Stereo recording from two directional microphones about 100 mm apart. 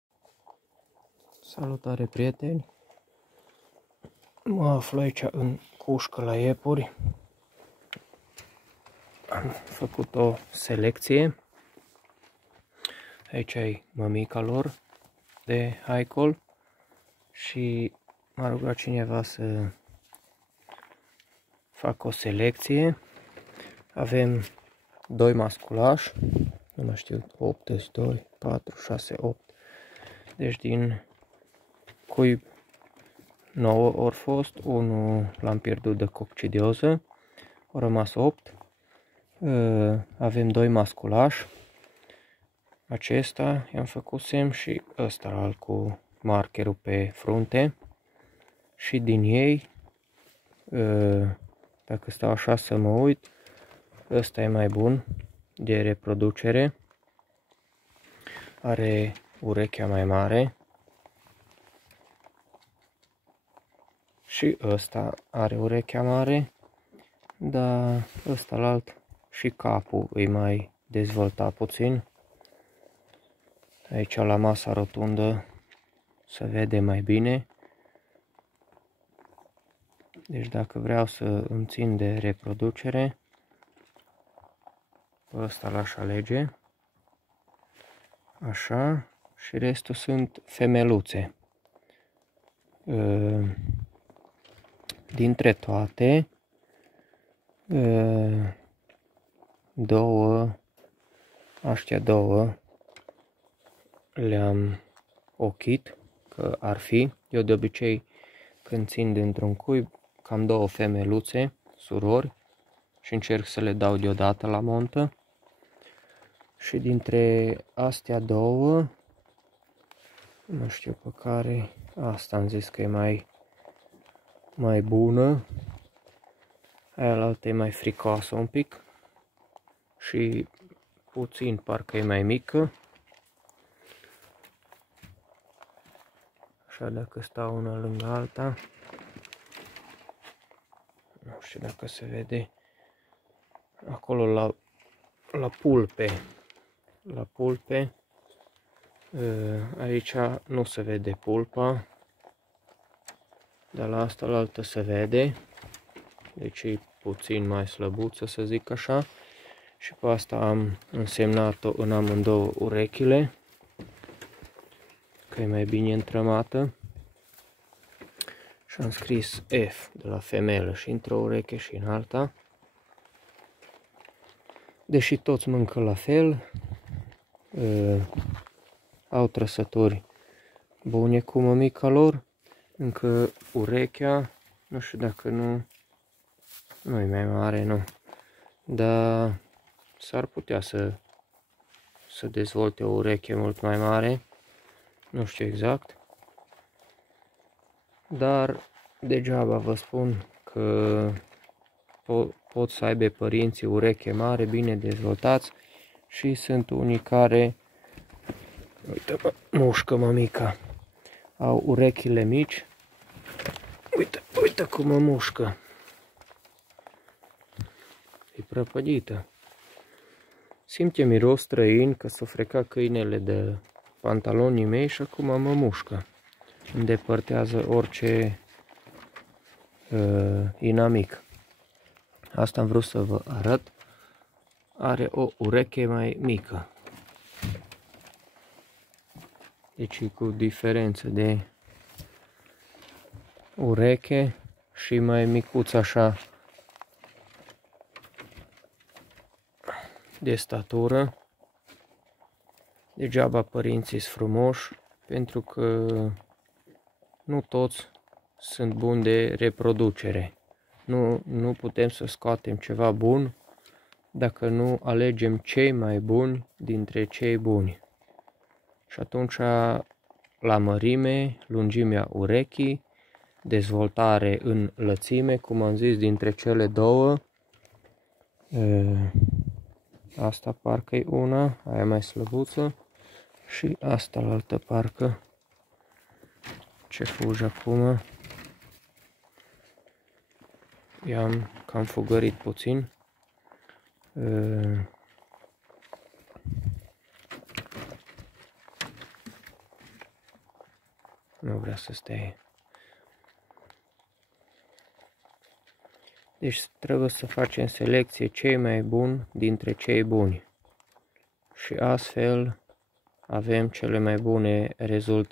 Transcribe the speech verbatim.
Salutare, prieteni! Mă aflu aici în cușcă la iepuri. Am făcut o selecție. Aici e mămica lor de haicol și m-a rugat cineva să fac o selecție. Avem doi masculași, nu mai știu, opt, doi, patru, șase, opt. Deci din cuib nouă ori fost, unul l-am pierdut de coccidioză, au rămas opt. Avem doi masculași, acesta i-am făcut semn și ăsta alt cu markerul pe frunte. Și din ei, dacă stau așa să mă uit, ăsta e mai bun de reproducere, are urechea mai mare și ăsta are urechea mare, dar ăsta la alt și capul e mai dezvoltat puțin. Aici la masa rotundă se vede mai bine. Deci dacă vreau să îmi țin de reproducere, ăsta l-aș alege. Așa. Și restul sunt femeluțe. Dintre toate, două, aștia două, le-am ochit că ar fi. Eu de obicei când țin dintr-un cuib cam două femeluțe, surori, și încerc să le dau deodată la montă. Și dintre astea două, nu știu pe care, asta am zis că e mai, mai bună. Aia la altă e mai fricoasă un pic și puțin parcă e mai mică. Așa, dacă stau una lângă alta, nu știu dacă se vede acolo la, la pulpe, la pulpe, aici nu se vede pulpa, dar la asta la altă se vede, deci e puțin mai slăbuță, să zic așa. Și pe asta am însemnat-o în amândouă urechile, că e mai bine întrămată. Și am scris F de la femelă și într-o ureche și în alta. Deși toți mâncă la fel, au trăsături bune cu mămica lor, încă urechea, nu știu dacă nu, nu e mai mare, nu, dar s-ar putea să, să dezvolte o ureche mult mai mare, nu știu exact, dar degeaba vă spun că po pot să aibă părinții ureche mare, bine dezvoltați, și sunt unii care, uite mă, mușcă mămica, au urechile mici, uite, uite cum mă mușcă, e prăpădită. Simte miros străin, că s-o freca câinele de pantalonii mei și acum mă mușcă. Îndepărtează orice uh, inamic. Asta am vrut să vă arăt. Are o ureche mai mică. Deci e cu diferență de ureche și mai micuț așa de statură. Degeaba părinții sunt frumoși, pentru că nu toți sunt buni de reproducere. Nu, nu putem să scoatem ceva bun dacă nu alegem cei mai buni dintre cei buni. Și atunci, la mărime, lungimea urechii, dezvoltare în lățime, cum am zis, dintre cele două, asta parcă e una, aia mai slăbuță, și asta la altă parcă, ce fugi acum, i-am cam fugărit puțin. Nu vrea să stea. Deci trebuie să facem selecție cei mai buni dintre cei buni. Și astfel avem cele mai bune rezultate.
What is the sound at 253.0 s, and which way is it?
Speech, centre (ahead or behind).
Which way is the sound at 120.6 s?
40° right (ahead or behind).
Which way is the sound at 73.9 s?
15° left (ahead or behind).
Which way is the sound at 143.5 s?
10° left (ahead or behind).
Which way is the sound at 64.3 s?
15° left (ahead or behind).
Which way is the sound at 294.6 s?
15° left (ahead or behind).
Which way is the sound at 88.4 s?
20° left (ahead or behind).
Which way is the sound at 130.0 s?
15° right (ahead or behind).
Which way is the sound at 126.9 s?
30° right (ahead or behind).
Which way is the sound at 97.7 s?
15° right (ahead or behind).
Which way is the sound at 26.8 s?
80° left.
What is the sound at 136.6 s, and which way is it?
Speech, 20° left (ahead or behind).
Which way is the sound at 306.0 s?
20° left (ahead or behind).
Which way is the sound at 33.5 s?
10° left (ahead or behind).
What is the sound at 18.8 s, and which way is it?
Speech, 30° left (ahead or behind).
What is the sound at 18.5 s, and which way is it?
Speech, 15° left (ahead or behind).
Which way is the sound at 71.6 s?
20° left (ahead or behind).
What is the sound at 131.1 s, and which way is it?
Speech, 15° left (ahead or behind).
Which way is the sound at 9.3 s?
20° left (ahead or behind).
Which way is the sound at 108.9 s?
15° left (ahead or behind).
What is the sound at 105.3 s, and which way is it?
Speech, 15° right (ahead or behind).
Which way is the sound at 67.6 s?
15° left (ahead or behind).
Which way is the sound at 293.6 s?
Centre (ahead or behind).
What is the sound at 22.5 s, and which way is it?
Speech, 20° left (ahead or behind).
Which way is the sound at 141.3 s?
5° right (ahead or behind).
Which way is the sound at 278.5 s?
20° left (ahead or behind).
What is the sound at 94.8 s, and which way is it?
Speech, centre (ahead or behind).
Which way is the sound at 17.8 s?
30° left (ahead or behind).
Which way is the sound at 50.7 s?
20° left (ahead or behind).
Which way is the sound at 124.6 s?
35° right (ahead or behind).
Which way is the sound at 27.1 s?
65° left (ahead or behind).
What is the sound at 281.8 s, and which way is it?
Speech, 40° left (ahead or behind).